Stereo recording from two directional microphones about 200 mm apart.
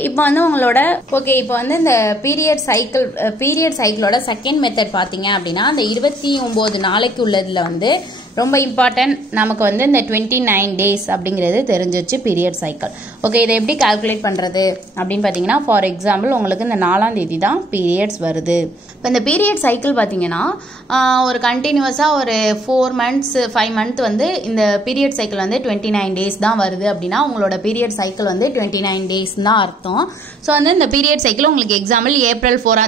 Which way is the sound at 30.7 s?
40° right (ahead or behind).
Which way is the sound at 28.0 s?
20° left (ahead or behind).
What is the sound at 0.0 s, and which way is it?
A woman's voice, 10° left (ahead or behind).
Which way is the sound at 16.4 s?
10° right (ahead or behind).